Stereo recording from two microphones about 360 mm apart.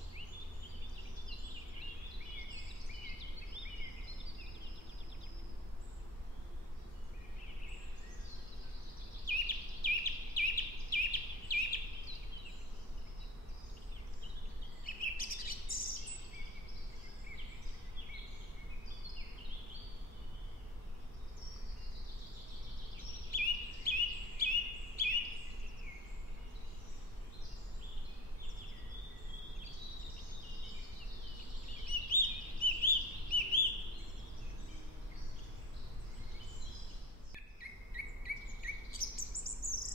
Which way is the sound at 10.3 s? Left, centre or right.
Left.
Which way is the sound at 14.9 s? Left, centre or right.
Left.